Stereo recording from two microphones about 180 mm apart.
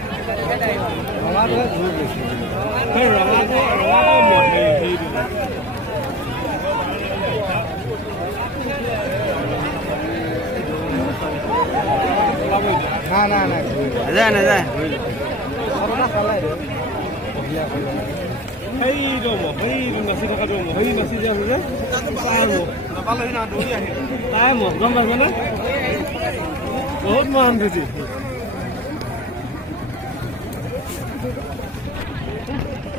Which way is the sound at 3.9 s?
45° right (ahead or behind).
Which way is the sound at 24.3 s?
35° left (ahead or behind).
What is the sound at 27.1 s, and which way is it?
Speech, 40° left (ahead or behind).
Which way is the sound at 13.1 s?
55° left (ahead or behind).